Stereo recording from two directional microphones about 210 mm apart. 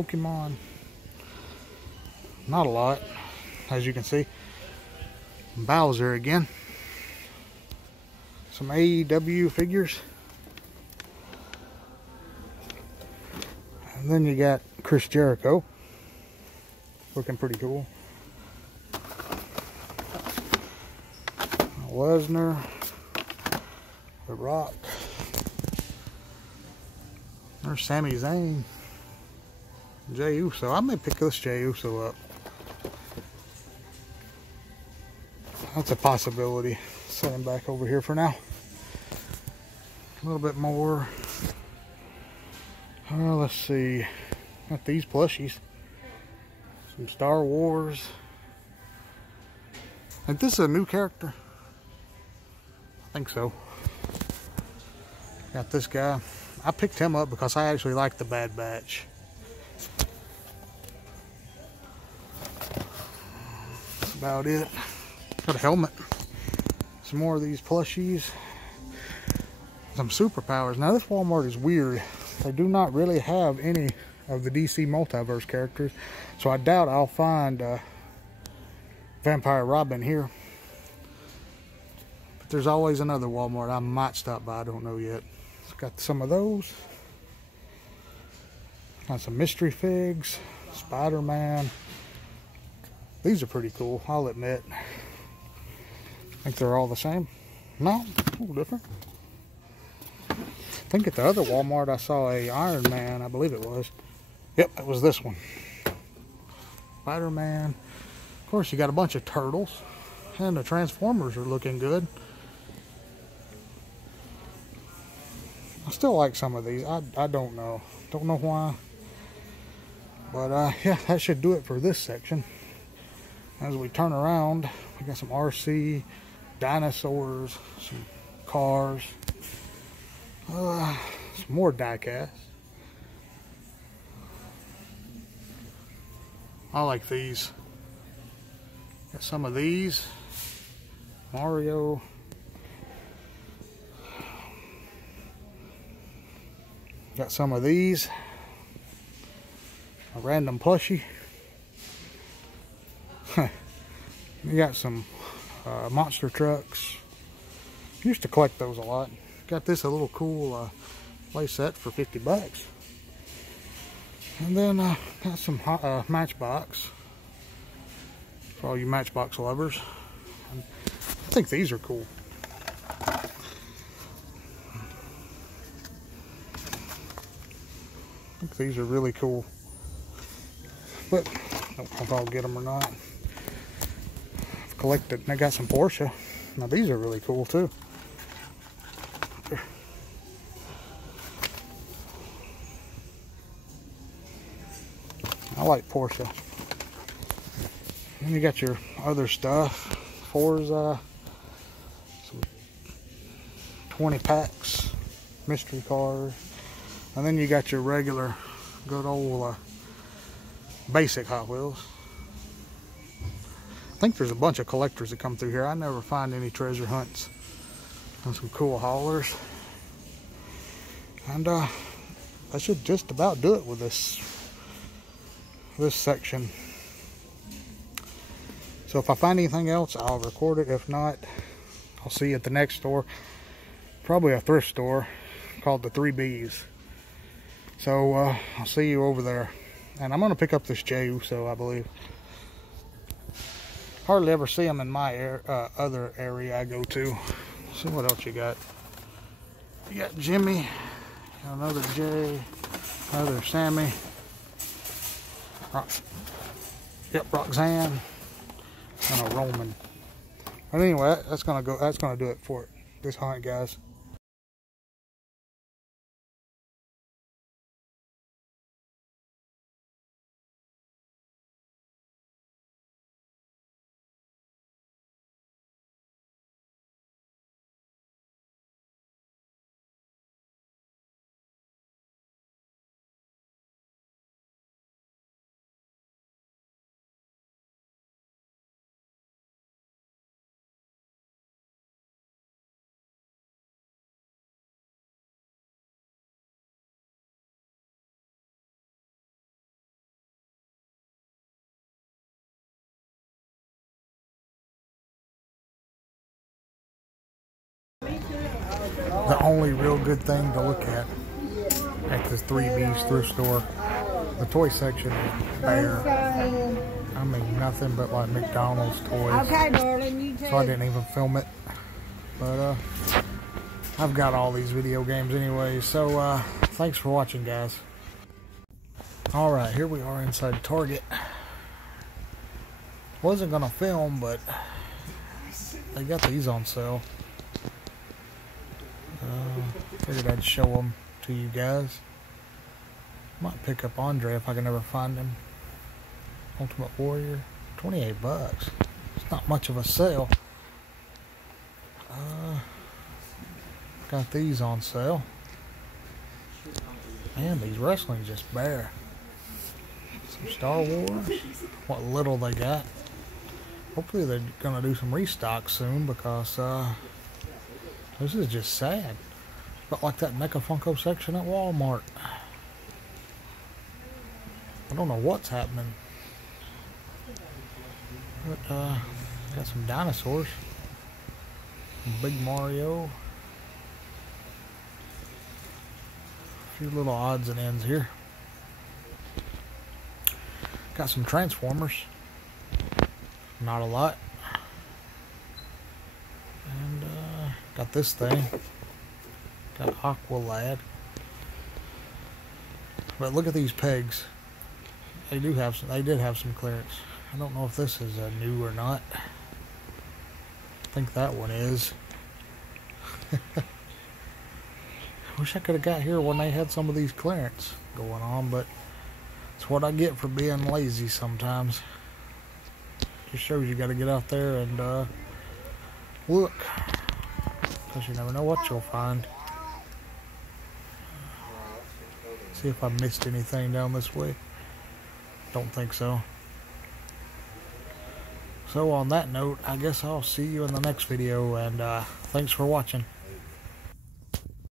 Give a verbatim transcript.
Pokemon. Not a lot, as you can see. Bowser again. Some A E W figures. And then you got Chris Jericho. Looking pretty cool. Lesnar. The Rock. There's Sami Zayn. Jey Uso. I may pick this Jey Uso up. That's a possibility. Set him back over here for now. A little bit more. Uh, let's see. Got these plushies. Some Star Wars. Is this a new character? I think so. Got this guy. I picked him up because I actually like the Bad Batch. That's about it. Got a helmet. Some more of these plushies. Some superpowers. Now this Walmart is weird. They do not really have any of the D C Multiverse characters. So I doubt I'll find uh, Vampire Robin here. But there's always another Walmart I might stop by. I don't know yet. Got some of those. Got some mystery figs. Spider-Man. These are pretty cool, I'll admit. I think they're all the same. No, a little different. I think at the other Walmart I saw a Iron Man, I believe it was. Yep, it was this one. Spider-Man. Of course, you got a bunch of turtles. And the Transformers are looking good. I still like some of these. I, I don't know. Don't know why. But uh, yeah, that should do it for this section. As we turn around, we got some R C, dinosaurs, some cars, uh, some more die-cast. I like these. Got some of these. Mario. Got some of these. A random plushie. You got some uh, monster trucks. Used to collect those a lot. Got this a little cool uh, play set for fifty bucks. And then uh, got some hot, uh, Matchbox for all you Matchbox lovers. And I think these are cool. I think these are really cool. But I don't know if I'll get them or not. I've collected, and I got some Porsche. Now these are really cool too. I like Porsche. Then you got your other stuff. Forza. Some twenty packs. Mystery cars. And then you got your regular good old uh, basic Hot Wheels. I think there's a bunch of collectors that come through here. I never find any treasure hunts. And some cool haulers. And uh, that should just about do it with this this section. So if I find anything else, I'll record it. If not, I'll see you at the next store. Probably a thrift store called the Three B's. So uh, I'll see you over there. And I'm going to pick up this J U S O, I believe. Hardly ever see them in my air, uh, other area I go to. Let's see what else you got. You got Jimmy, another J, another Sammy. Rock, yep, Roxanne, and a Roman. But anyway, that's gonna go. That's gonna do it for this hunt, guys. The only real good thing to look at at the Three B's thrift store, the toy section is bare. I mean, nothing but like McDonald's toys. Okay, darling, you too. So I didn't even film it. But uh, I've got all these video games anyway. So uh, thanks for watching, guys. All right, here we are inside Target. Wasn't gonna film, but they got these on sale. Uh, figured I'd show them to you guys. Might pick up Andre if I can ever find him. Ultimate Warrior, twenty-eight bucks. It's not much of a sale. Uh, got these on sale. Man, these wrestling's just bare. Some Star Wars. What little they got. Hopefully they're gonna do some restock soon, because uh, this is just sad. But like that Mecha Funko section at Walmart. I don't know what's happening. But, uh, got some dinosaurs. Big Mario. A few little odds and ends here. Got some Transformers. Not a lot. And, uh, got this thing. Got Aqualad. But look at these pegs. They do have some, they did have some clearance. I don't know if this is uh, new or not. I think that one is. Wish I could have got here when they had some of these clearance going on, but it's what I get for being lazy sometimes. Just shows you got to get out there and uh, look, because you never know what you'll find. See if I missed anything down this way. Don't think so. So on that note, I guess I'll see you in the next video, and uh, thanks for watching.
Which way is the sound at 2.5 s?
5° left (ahead or behind).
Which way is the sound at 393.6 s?
5° right (ahead or behind).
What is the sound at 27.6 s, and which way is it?
Speech, centre (ahead or behind).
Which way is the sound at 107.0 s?
10° left (ahead or behind).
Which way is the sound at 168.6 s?
10° left (ahead or behind).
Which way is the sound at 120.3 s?
5° right (ahead or behind).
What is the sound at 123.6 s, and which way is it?
Speech, centre (ahead or behind).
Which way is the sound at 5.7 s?
5° left (ahead or behind).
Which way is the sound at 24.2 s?
10° right (ahead or behind).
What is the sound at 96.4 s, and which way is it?
Speech, 5° left (ahead or behind).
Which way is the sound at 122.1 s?
10° right (ahead or behind).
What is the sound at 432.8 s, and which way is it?
Speech, centre (ahead or behind).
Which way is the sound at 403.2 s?
Centre (ahead or behind).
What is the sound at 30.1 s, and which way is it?
Speech, centre (ahead or behind).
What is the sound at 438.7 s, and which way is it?
Speech, 5° right (ahead or behind).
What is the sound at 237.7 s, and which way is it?
Speech, 5° left (ahead or behind).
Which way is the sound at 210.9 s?
Centre (ahead or behind).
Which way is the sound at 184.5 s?
10° left (ahead or behind).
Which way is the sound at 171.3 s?
Centre (ahead or behind).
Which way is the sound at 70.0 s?
Centre (ahead or behind).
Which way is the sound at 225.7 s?
5° left (ahead or behind).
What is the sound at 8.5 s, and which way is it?
Speech, centre (ahead or behind).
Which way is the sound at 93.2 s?
Centre (ahead or behind).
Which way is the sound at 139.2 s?
5° left (ahead or behind).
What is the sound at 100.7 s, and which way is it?
Speech, 5° left (ahead or behind).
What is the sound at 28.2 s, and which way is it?
Speech, 20° right (ahead or behind).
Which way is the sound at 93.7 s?
5° left (ahead or behind).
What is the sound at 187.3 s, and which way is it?
Speech, 15° left (ahead or behind).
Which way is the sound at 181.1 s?
5° right (ahead or behind).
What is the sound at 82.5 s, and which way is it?
Speech, centre (ahead or behind).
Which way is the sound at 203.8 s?
Centre (ahead or behind).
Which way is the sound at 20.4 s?
10° right (ahead or behind).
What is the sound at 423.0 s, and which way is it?
Speech, 5° right (ahead or behind).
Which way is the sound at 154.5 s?
5° left (ahead or behind).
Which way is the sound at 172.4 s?
Centre (ahead or behind).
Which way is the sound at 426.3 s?
5° right (ahead or behind).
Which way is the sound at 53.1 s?
5° right (ahead or behind).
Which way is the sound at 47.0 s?
15° right (ahead or behind).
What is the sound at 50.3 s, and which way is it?
Speech, 5° left (ahead or behind).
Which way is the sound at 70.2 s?
Centre (ahead or behind).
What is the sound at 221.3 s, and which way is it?
Speech, centre (ahead or behind).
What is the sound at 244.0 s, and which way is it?
Speech, 5° left (ahead or behind).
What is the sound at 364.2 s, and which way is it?
Speech, 5° right (ahead or behind).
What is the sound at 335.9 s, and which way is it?
Speech, 5° right (ahead or behind).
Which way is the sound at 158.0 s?
10° left (ahead or behind).